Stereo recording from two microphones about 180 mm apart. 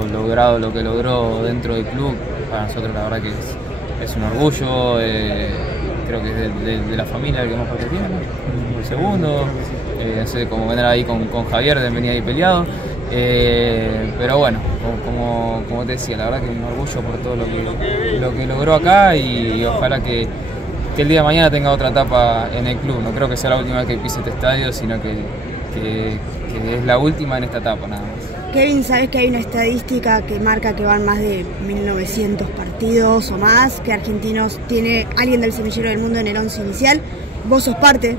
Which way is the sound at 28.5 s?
70° right (ahead or behind).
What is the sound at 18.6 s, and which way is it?
Mantra, 25° right (ahead or behind).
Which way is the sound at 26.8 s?
25° right (ahead or behind).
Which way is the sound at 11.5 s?
20° right (ahead or behind).